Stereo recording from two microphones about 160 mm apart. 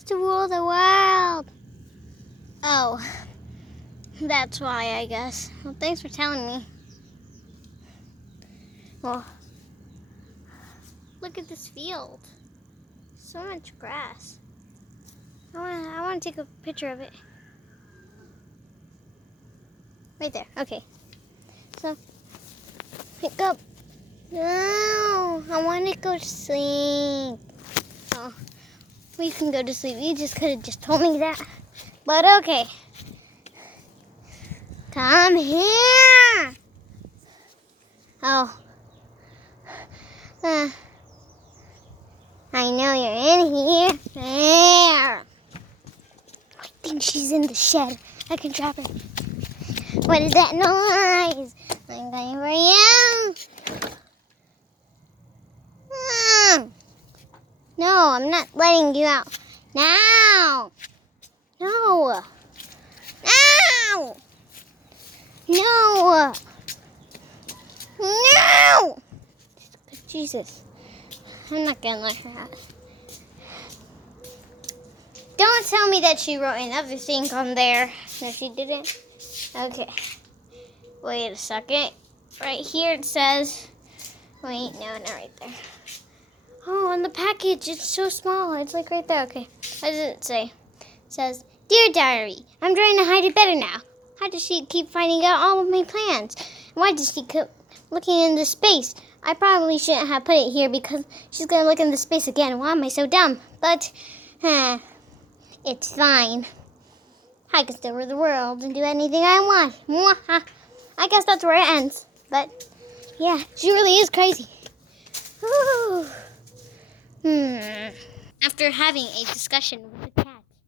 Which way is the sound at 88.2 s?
20° right (ahead or behind).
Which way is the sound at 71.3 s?
25° right (ahead or behind).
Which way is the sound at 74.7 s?
20° right (ahead or behind).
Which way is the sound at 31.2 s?
5° left (ahead or behind).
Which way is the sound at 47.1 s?
10° right (ahead or behind).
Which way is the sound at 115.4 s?
15° right (ahead or behind).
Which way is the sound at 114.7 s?
45° left (ahead or behind).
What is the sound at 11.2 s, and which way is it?
A woman's voice, 5° left (ahead or behind).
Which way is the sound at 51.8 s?
25° right (ahead or behind).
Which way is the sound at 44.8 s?
20° right (ahead or behind).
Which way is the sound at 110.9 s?
15° right (ahead or behind).